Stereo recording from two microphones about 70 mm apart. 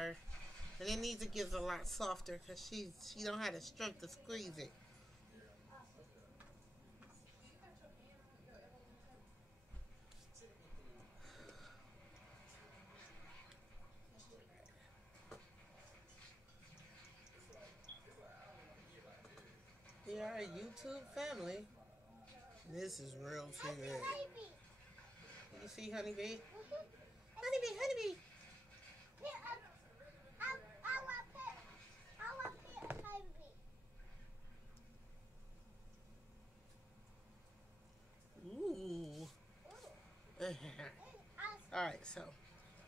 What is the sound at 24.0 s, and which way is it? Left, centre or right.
A child's voice, centre.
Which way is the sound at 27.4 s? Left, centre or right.
Centre.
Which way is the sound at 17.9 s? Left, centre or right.
Left.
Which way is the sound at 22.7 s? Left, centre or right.
Centre.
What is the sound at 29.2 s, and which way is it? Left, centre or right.
Children playing, right.